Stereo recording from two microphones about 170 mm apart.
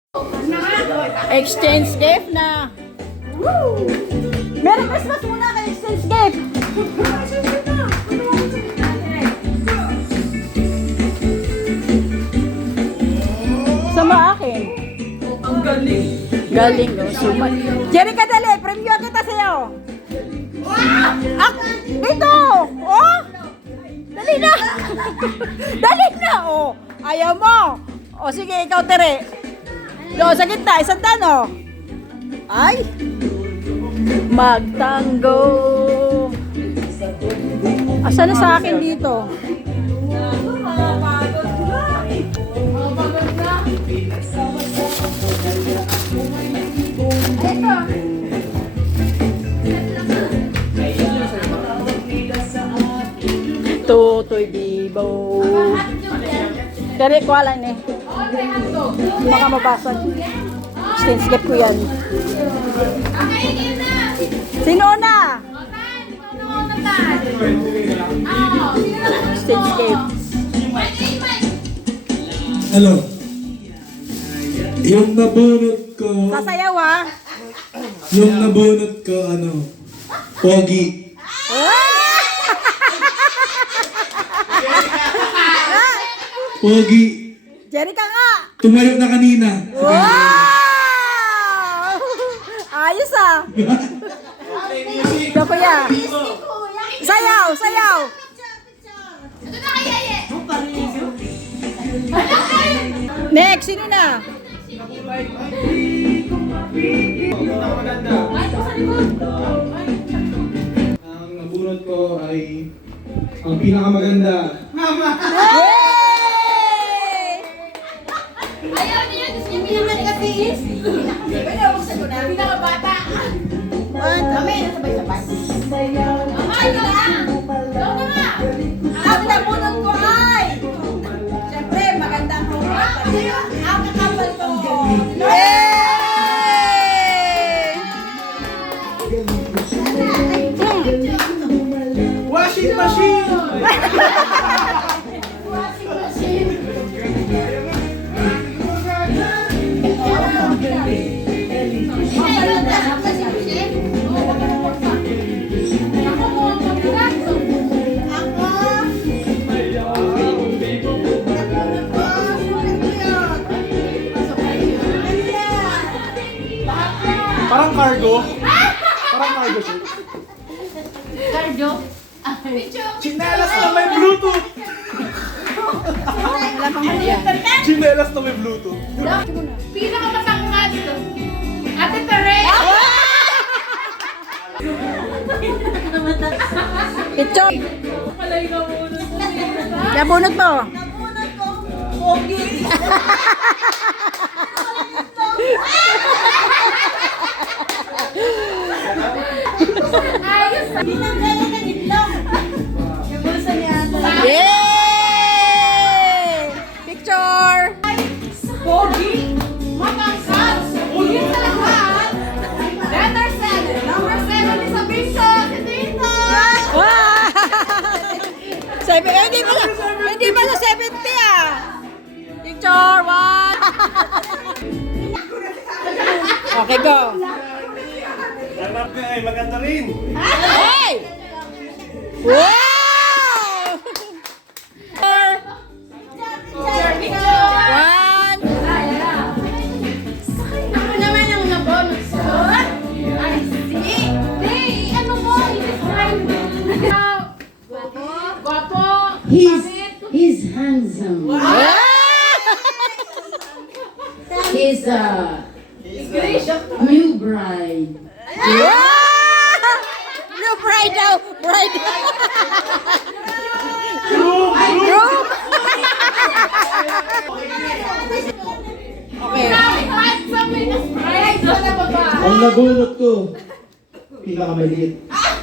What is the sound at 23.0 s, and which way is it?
Music, centre (ahead or behind).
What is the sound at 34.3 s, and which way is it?
Music, 10° left (ahead or behind).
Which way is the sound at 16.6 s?
5° right (ahead or behind).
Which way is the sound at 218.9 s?
45° right (ahead or behind).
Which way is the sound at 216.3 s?
15° right (ahead or behind).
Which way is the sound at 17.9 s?
5° left (ahead or behind).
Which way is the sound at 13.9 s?
10° right (ahead or behind).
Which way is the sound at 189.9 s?
15° right (ahead or behind).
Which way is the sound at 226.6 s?
40° right (ahead or behind).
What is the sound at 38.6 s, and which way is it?
Speech, 10° right (ahead or behind).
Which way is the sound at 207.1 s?
25° right (ahead or behind).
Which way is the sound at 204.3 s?
30° right (ahead or behind).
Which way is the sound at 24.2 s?
5° right (ahead or behind).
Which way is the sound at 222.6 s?
30° right (ahead or behind).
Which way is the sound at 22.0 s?
5° left (ahead or behind).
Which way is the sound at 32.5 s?
20° right (ahead or behind).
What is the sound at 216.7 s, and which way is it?
Music, 30° right (ahead or behind).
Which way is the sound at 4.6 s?
10° left (ahead or behind).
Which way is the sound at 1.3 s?
30° left (ahead or behind).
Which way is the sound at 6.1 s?
5° left (ahead or behind).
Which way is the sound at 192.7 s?
25° right (ahead or behind).